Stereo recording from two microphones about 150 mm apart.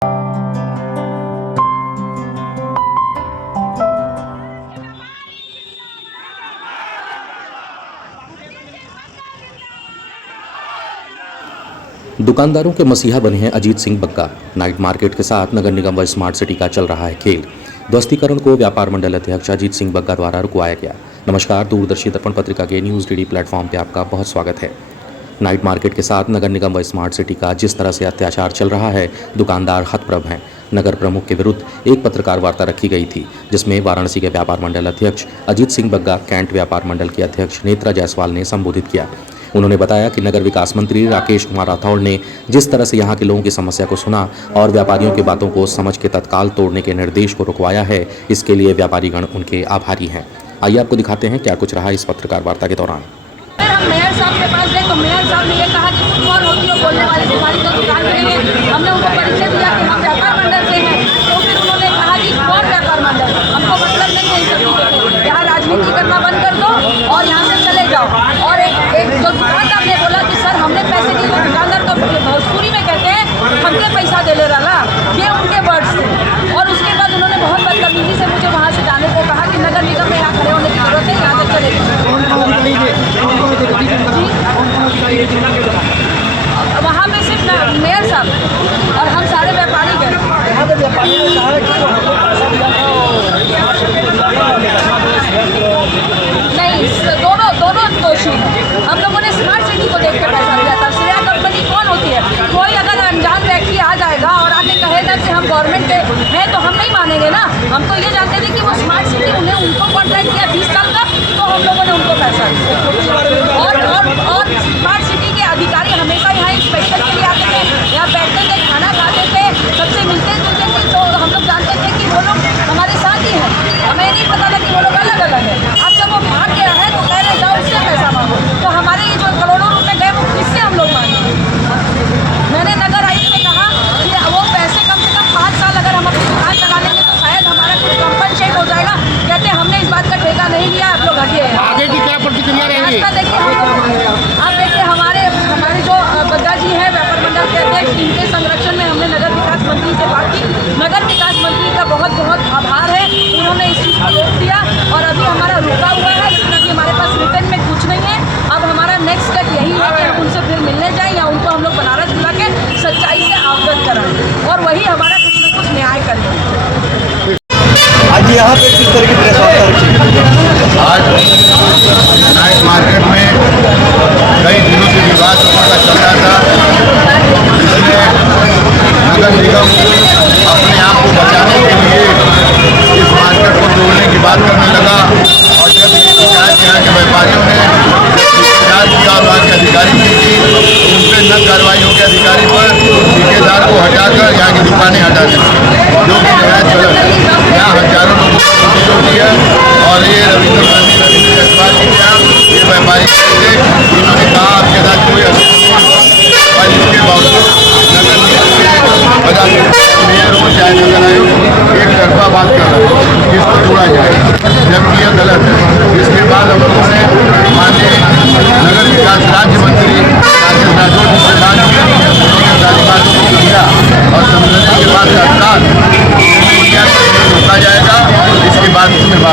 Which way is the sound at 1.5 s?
Centre (ahead or behind).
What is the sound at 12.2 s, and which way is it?
A man's voice, 25° left (ahead or behind).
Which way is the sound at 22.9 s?
20° left (ahead or behind).